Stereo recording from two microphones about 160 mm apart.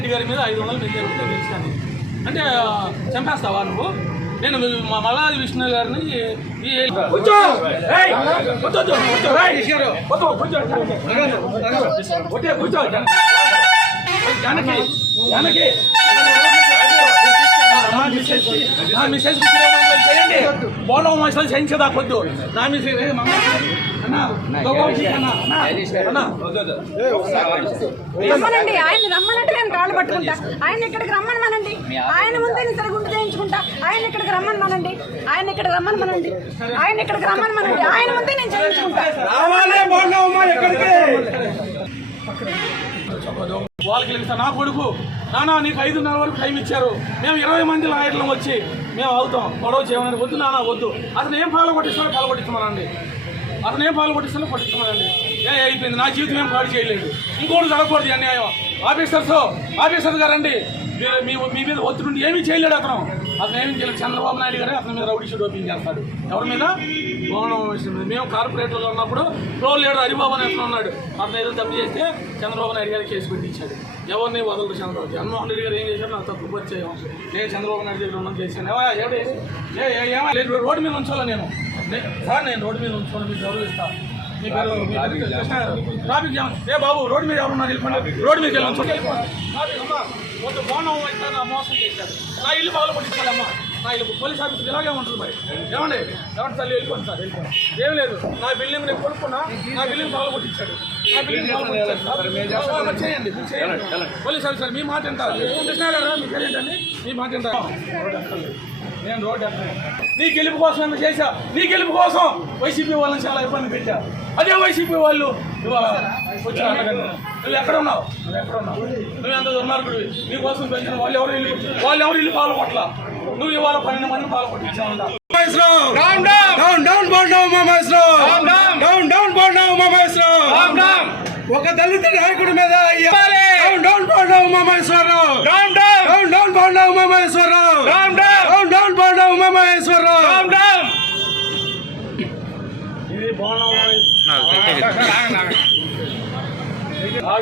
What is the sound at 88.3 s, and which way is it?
A man's voice, centre (ahead or behind).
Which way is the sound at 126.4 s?
85° left.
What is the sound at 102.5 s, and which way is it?
A man's voice, centre (ahead or behind).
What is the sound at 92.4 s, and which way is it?
A man's voice, centre (ahead or behind).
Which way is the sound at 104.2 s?
Centre (ahead or behind).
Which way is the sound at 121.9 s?
25° left (ahead or behind).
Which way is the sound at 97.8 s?
10° right (ahead or behind).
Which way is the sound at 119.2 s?
25° left (ahead or behind).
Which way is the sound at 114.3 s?
25° left (ahead or behind).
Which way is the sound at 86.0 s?
10° right (ahead or behind).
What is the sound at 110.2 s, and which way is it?
A man's voice, 25° left (ahead or behind).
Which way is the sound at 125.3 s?
90° left.